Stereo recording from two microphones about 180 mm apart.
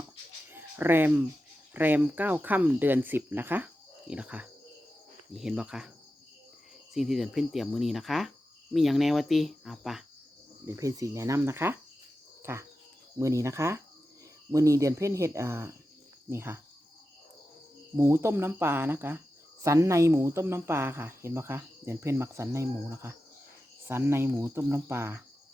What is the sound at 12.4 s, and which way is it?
Cricket, 15° right (ahead or behind).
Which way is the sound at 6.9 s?
Centre (ahead or behind).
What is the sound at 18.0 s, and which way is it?
Speech, 15° right (ahead or behind).